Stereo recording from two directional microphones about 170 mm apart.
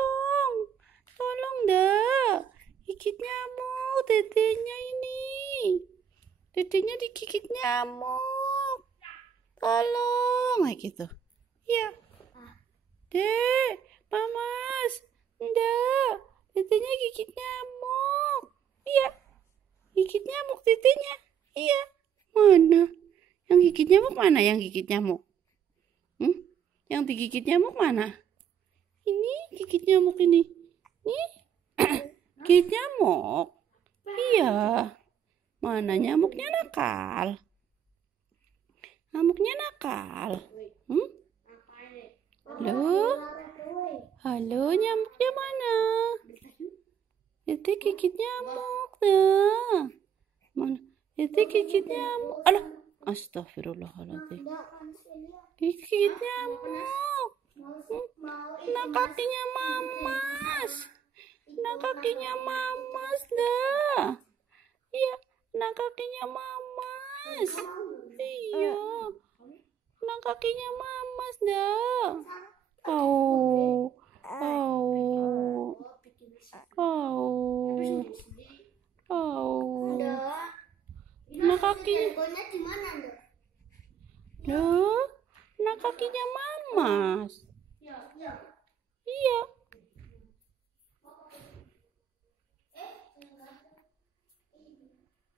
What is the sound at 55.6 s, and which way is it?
Speech, 10° left (ahead or behind).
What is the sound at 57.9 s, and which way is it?
Speech, 10° left (ahead or behind).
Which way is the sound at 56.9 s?
10° left (ahead or behind).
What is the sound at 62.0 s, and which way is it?
A child's voice, 5° left (ahead or behind).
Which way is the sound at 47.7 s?
10° left (ahead or behind).